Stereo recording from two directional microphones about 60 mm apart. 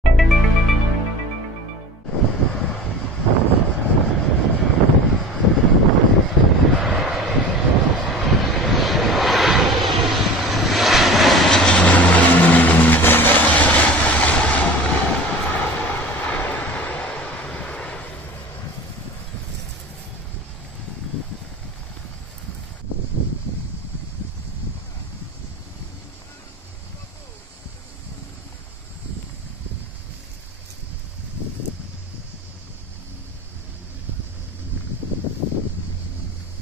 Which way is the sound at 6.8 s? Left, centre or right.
Centre.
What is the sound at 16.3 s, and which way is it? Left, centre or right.
Vehicle, left.